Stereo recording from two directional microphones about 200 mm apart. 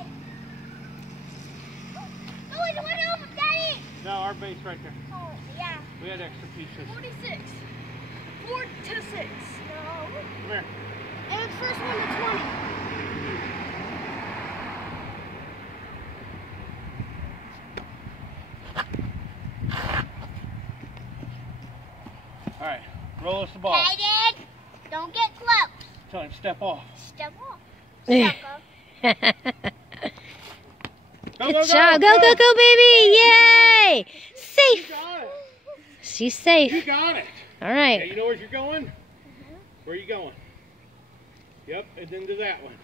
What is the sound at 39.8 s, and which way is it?
Speech, 45° right (ahead or behind).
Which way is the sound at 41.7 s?
45° right (ahead or behind).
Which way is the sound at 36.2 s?
5° right (ahead or behind).